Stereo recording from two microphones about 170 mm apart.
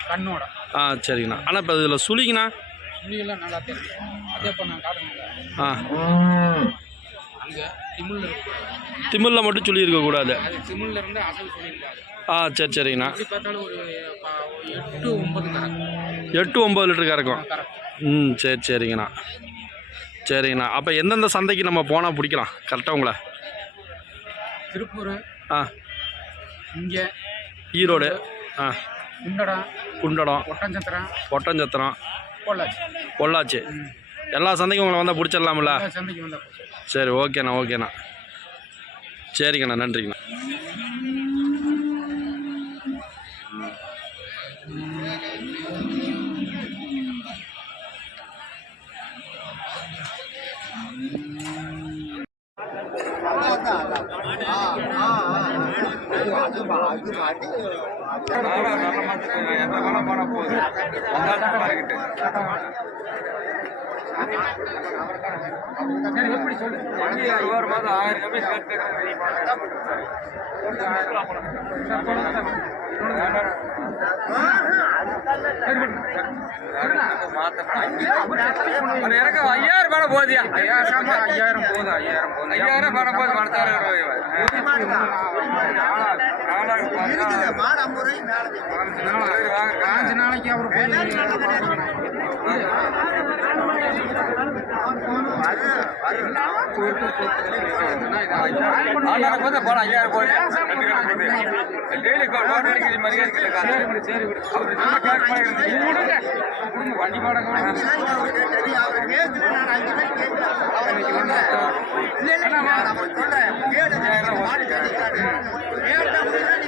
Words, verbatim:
கண்ணோட. ஆ சரிங்கண்ணா. ஆனால் இப்போ இதில் சுழிங்கண்ணா சுழியெல்லாம் நல்லா தெரியும். அதே இப்போ நான் காட்டுங்க. ஆ அங்கே திமிழில் இருக்கு. திமிழில் மட்டும் சுழி இருக்கக்கூடாது. அது திமிழில் இருந்து அசல் சொல்லியிருக்காது. ஆ சரி சரிங்கண்ணா. பார்த்தாலும் ஒரு எட்டு ஒம்பது கறக்கும். எட்டு ஒம்பது லிட்டர் கறக்கும். ம் சரி சரிங்கண்ணா சரிங்கண்ணா. அப்போ எந்தெந்த சந்தைக்கு நம்ம போனால் பிடிக்கலாம் கரெக்டாக உங்களை? திருப்பூர், ஆ இங்கே ஈரோடு, ஆ குண்டடம் குண்டடம் ஒட்டஞ்சத்திரம் ஒட்டஞ்சத்திரம் பொள்ளாச்சி பொள்ளாச்சி எல்லா சந்தைக்கும் உங்களை வந்தால் பிடிச்சிடலாம்ல? சந்தைக்கு வந்தால். சரி ஓகேண்ணா ஓகேண்ணா சரிங்கண்ணா நன்றிங்கண்ணா. ஒரு மாதம் ஆயிரம் எனக்கு ஐயாயிரம் மேலே போதியா? ஐயாயிரம் ஐயாயிரம் போதும். ஐயாயிரம் போதும். ஐயாயிரம் மேலே போது பணத்தாயிரம் காஞ்ச நாளைக்கு அப்புறம் போலாம். ஐயாயிரம் போது டெய்லி வண்டி மாடங்க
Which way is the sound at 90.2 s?
Centre (ahead or behind).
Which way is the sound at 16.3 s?
15° right (ahead or behind).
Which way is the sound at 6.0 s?
50° left (ahead or behind).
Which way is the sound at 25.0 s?
10° right (ahead or behind).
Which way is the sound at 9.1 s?
15° right (ahead or behind).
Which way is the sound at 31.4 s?
10° right (ahead or behind).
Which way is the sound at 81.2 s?
20° right (ahead or behind).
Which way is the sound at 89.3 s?
20° right (ahead or behind).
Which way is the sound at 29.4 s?
10° right (ahead or behind).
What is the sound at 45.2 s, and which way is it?
Music, centre (ahead or behind).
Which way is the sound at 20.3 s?
10° right (ahead or behind).